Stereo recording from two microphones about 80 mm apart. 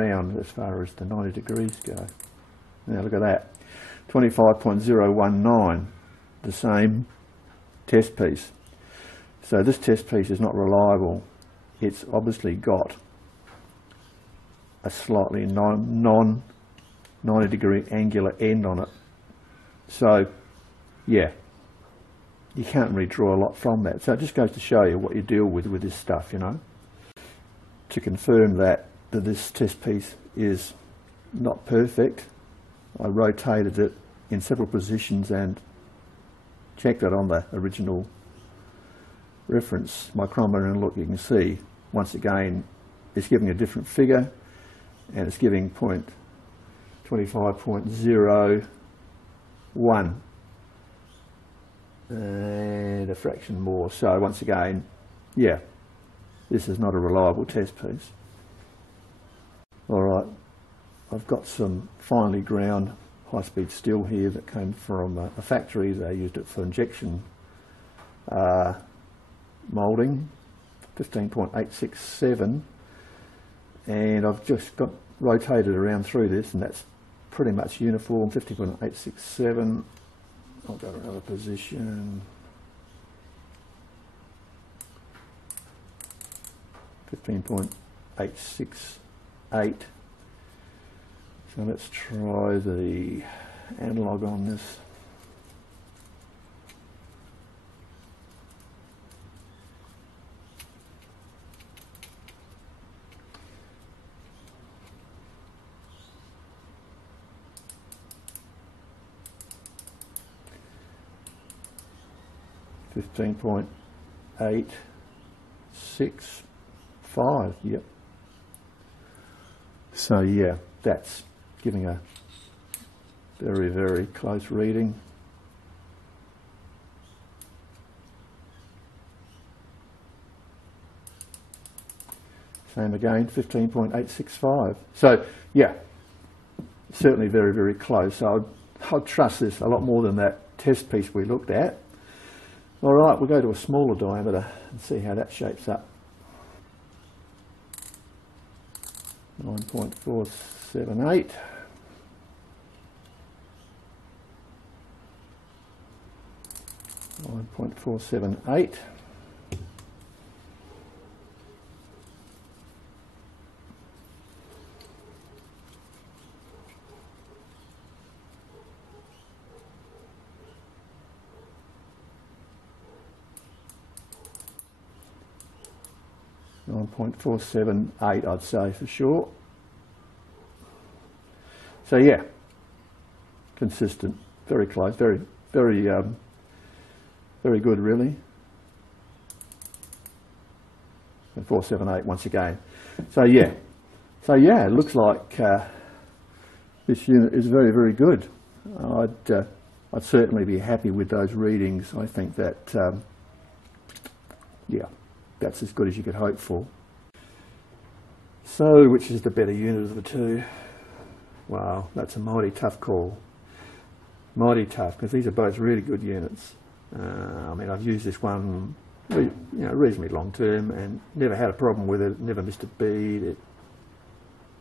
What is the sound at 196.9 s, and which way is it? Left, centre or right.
Speech, left.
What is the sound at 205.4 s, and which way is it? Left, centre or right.
Speech, left.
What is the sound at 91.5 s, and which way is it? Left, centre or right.
Speech, left.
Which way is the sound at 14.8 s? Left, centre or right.
Left.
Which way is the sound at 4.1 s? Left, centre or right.
Left.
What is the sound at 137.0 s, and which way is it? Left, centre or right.
Speech, left.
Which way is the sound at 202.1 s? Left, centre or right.
Left.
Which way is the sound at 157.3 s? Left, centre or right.
Left.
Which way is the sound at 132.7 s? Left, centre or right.
Left.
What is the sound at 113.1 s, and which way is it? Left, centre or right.
Speech, left.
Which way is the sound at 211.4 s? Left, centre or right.
Left.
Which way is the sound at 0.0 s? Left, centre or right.
Centre.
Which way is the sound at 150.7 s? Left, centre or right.
Left.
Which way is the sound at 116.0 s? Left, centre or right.
Left.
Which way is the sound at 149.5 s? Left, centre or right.
Centre.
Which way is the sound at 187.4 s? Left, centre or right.
Left.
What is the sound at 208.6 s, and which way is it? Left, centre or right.
Speech, left.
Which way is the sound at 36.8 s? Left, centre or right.
Left.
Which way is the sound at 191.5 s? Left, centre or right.
Left.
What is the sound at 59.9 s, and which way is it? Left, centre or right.
Speech, left.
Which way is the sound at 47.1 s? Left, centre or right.
Left.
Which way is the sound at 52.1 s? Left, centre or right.
Centre.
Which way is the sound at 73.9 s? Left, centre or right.
Left.